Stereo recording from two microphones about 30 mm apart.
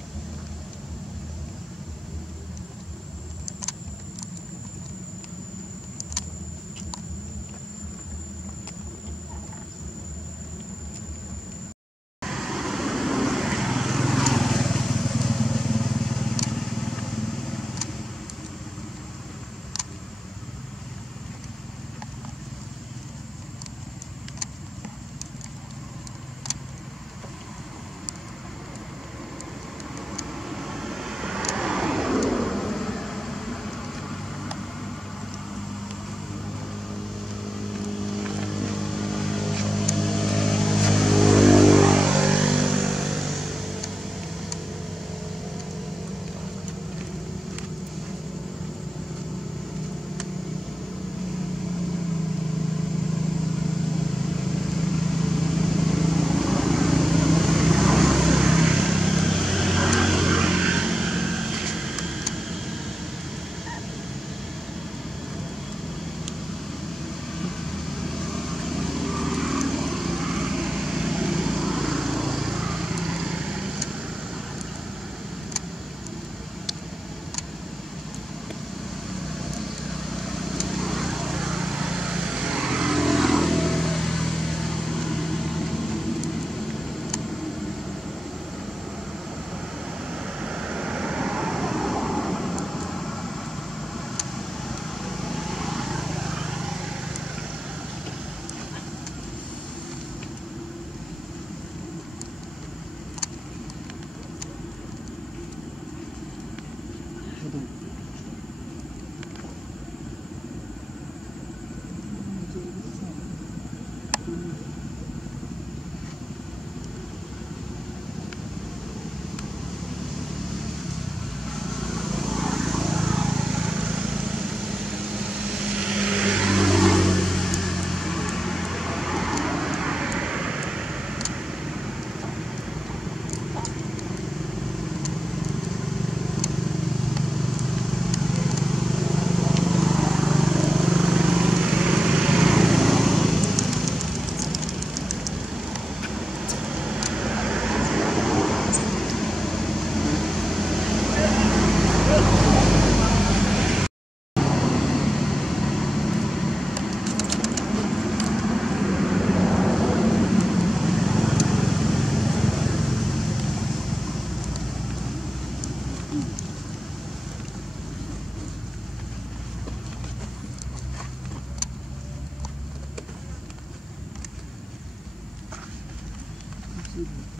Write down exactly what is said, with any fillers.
Thank you.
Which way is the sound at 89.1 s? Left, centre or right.
Centre.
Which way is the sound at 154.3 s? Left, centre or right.
Centre.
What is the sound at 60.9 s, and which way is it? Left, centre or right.
Vehicle, centre.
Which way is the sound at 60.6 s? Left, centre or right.
Right.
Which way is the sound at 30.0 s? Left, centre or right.
Centre.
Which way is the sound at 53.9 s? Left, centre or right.
Centre.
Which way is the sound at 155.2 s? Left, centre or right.
Centre.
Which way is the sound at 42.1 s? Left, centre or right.
Centre.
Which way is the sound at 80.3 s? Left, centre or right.
Centre.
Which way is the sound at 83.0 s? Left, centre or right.
Centre.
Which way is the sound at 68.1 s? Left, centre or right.
Centre.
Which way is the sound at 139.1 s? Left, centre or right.
Centre.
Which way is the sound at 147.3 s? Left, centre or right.
Right.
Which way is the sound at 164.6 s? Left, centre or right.
Centre.